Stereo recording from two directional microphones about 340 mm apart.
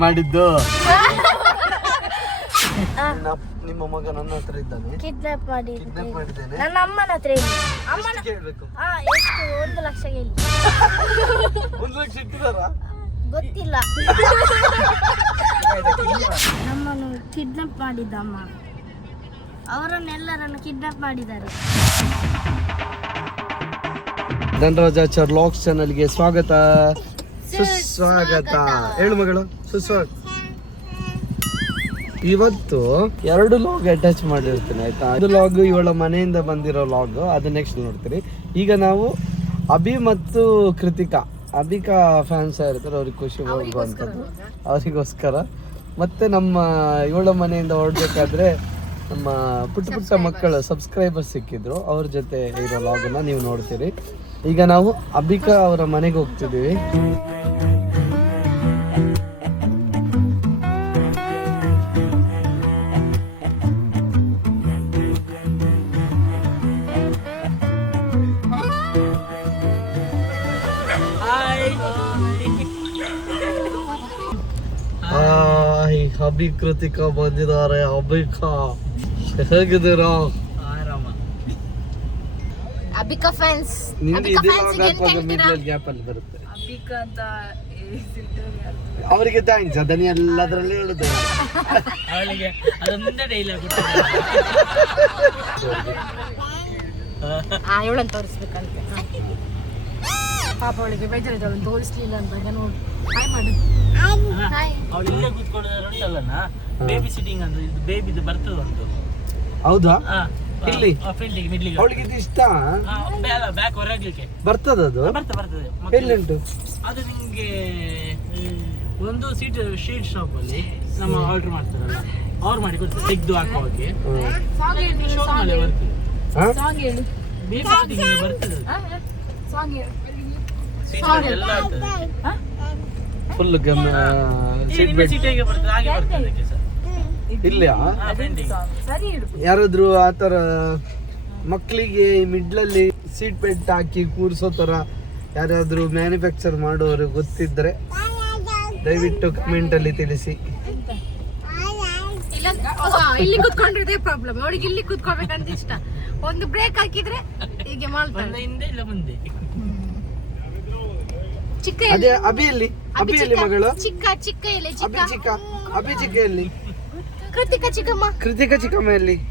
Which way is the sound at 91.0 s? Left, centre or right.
Centre.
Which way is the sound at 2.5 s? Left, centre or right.
Centre.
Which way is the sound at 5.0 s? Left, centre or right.
Centre.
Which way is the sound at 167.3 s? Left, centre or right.
Centre.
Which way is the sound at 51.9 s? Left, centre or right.
Centre.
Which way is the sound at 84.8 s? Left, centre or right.
Centre.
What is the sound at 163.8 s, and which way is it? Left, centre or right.
Speech, centre.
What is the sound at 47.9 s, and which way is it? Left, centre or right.
Speech, centre.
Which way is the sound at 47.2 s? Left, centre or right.
Centre.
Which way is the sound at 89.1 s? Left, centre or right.
Right.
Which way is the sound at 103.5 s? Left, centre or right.
Centre.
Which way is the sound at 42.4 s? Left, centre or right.
Centre.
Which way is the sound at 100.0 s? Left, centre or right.
Centre.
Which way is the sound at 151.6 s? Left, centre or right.
Centre.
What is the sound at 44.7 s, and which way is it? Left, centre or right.
Speech, centre.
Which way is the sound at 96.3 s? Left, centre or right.
Centre.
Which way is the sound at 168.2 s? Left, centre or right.
Right.